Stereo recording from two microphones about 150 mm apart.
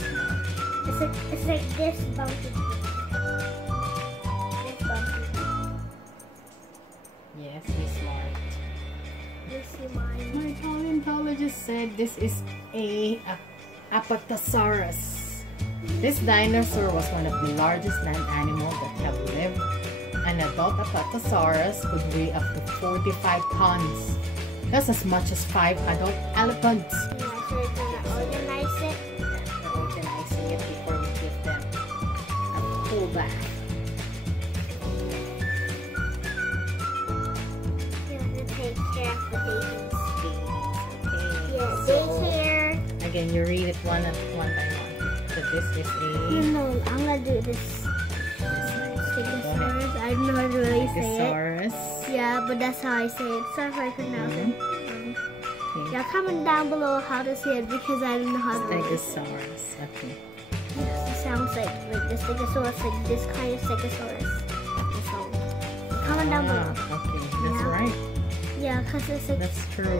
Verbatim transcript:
It's like, it's like this bouncy. This bouncy. Yes, he's smart. This is mine. My paleontologist said this is a, a Apatosaurus. This dinosaur was one of the largest land animals that have lived. An adult Apatosaurus could weigh up to forty-five tons. That's as much as five adult elephants. Yeah, so we're gonna organize it. Yeah, we're organizing it before we give them a full bath. You have to take care of the babies. Babies, okay. Yeah, so, daycare. Again, you read it one at one by one. So this is a. No, no, I'm gonna do this. Stegosaurus. I don't know how to really say it. Yeah, but that's how I say it. Sorry if I pronounce mm-hmm. it. Okay. Yeah, comment down below how to say it because I don't know how to. Stegosaurus. Okay. Yes, it sounds like like the Stegosaurus, like this kind of Stegosaurus. So comment down below. Okay, that's yeah. right. Yeah, cause it's like. That's true.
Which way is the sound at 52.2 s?
Centre (ahead or behind).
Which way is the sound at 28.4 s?
Centre (ahead or behind).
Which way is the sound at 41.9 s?
15° left (ahead or behind).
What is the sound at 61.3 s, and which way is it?
Speech, centre (ahead or behind).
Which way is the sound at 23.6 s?
60° left (ahead or behind).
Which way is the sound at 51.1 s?
65° left (ahead or behind).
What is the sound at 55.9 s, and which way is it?
Speech, centre (ahead or behind).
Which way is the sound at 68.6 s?
5° left (ahead or behind).